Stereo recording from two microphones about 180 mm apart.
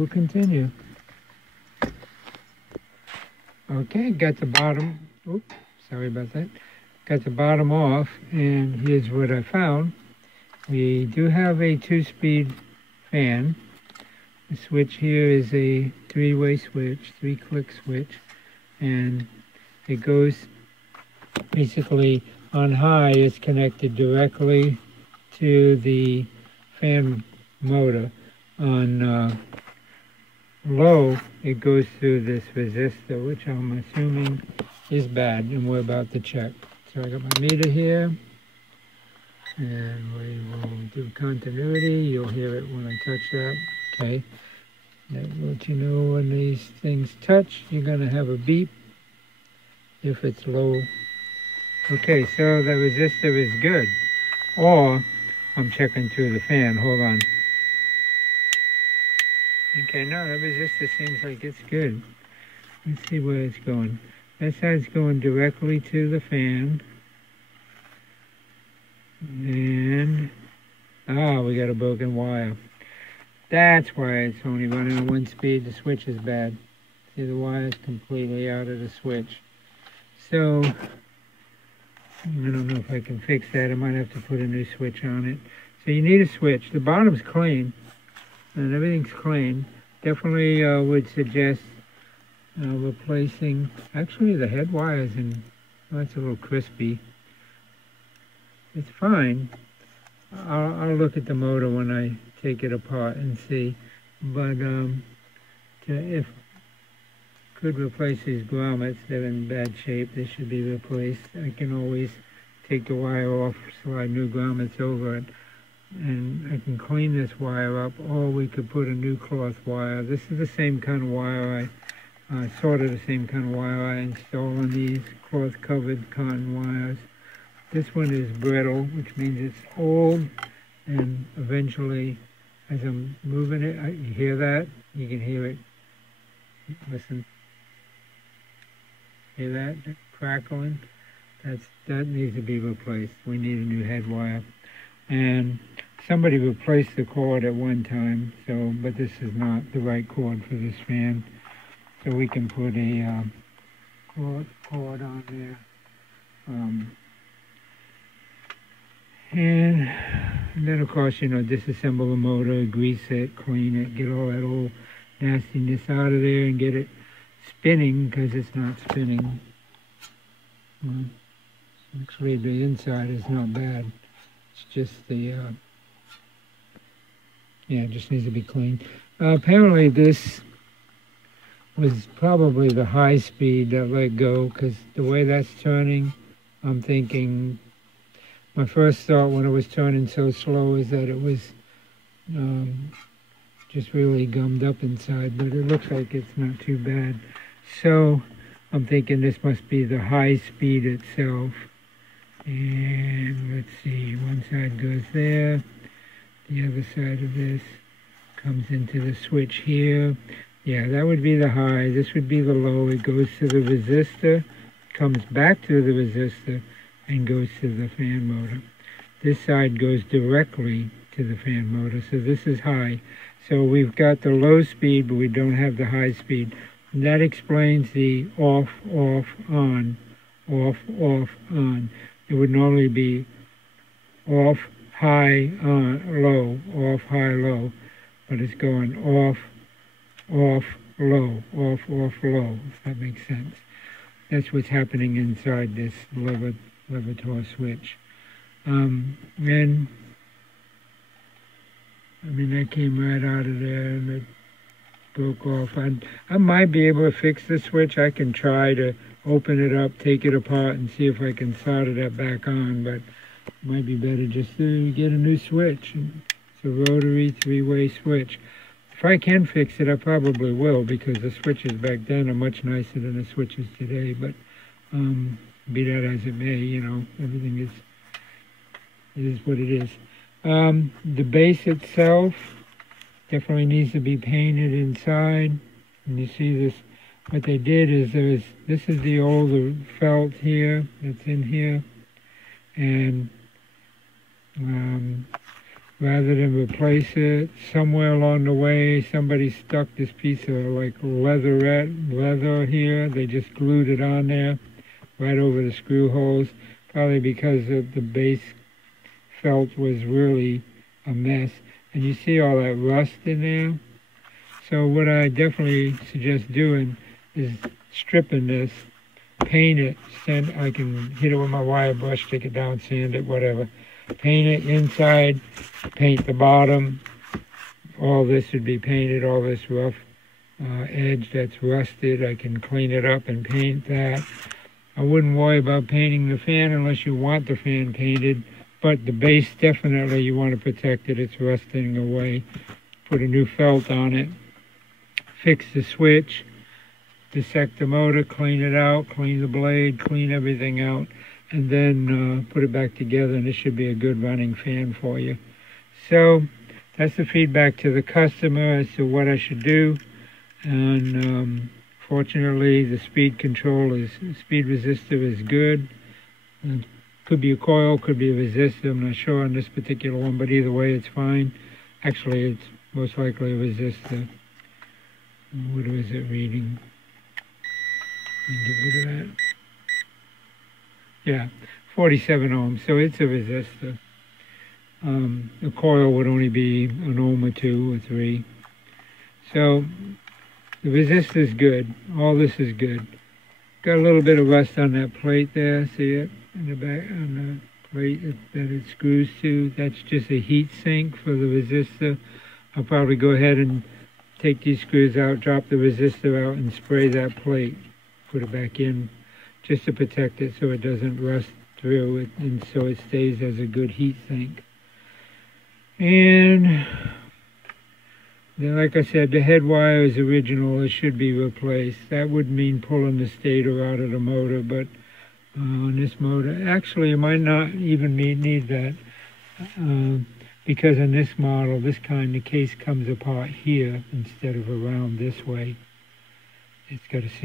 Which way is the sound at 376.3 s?
15° left (ahead or behind).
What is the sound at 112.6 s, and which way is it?
Speech, 10° left (ahead or behind).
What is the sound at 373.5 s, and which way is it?
Speech, 15° left (ahead or behind).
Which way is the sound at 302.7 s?
85° left.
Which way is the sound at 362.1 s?
20° left (ahead or behind).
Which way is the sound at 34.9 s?
30° right (ahead or behind).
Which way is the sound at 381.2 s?
90° left.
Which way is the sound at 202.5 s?
15° left (ahead or behind).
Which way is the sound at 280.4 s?
25° left (ahead or behind).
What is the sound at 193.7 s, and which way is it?
Speech, 35° right (ahead or behind).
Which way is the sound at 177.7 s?
40° right (ahead or behind).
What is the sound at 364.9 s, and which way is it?
Speech, 90° left.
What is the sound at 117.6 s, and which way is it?
Speech, 10° right (ahead or behind).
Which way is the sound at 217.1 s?
20° left (ahead or behind).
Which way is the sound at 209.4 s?
65° left (ahead or behind).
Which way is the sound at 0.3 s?
30° left (ahead or behind).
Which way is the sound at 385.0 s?
15° left (ahead or behind).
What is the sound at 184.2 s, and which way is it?
Speech, 35° right (ahead or behind).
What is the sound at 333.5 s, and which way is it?
Speech, 15° left (ahead or behind).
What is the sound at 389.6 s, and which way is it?
Speech, 20° left (ahead or behind).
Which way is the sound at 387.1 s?
10° left (ahead or behind).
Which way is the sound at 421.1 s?
20° left (ahead or behind).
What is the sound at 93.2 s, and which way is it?
Speech, 30° left (ahead or behind).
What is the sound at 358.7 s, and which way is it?
Speech, 5° left (ahead or behind).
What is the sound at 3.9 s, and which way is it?
Speech, centre (ahead or behind).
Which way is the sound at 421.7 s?
90° left.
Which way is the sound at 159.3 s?
5° left (ahead or behind).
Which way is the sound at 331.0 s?
90° left.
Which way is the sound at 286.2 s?
75° left (ahead or behind).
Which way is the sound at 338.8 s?
15° left (ahead or behind).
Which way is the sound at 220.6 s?
10° left (ahead or behind).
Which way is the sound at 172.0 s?
30° right (ahead or behind).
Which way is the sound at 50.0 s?
25° right (ahead or behind).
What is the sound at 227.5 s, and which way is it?
Speech, 10° left (ahead or behind).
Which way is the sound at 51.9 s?
10° right (ahead or behind).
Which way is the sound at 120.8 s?
Centre (ahead or behind).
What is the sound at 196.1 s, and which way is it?
Speech, 5° left (ahead or behind).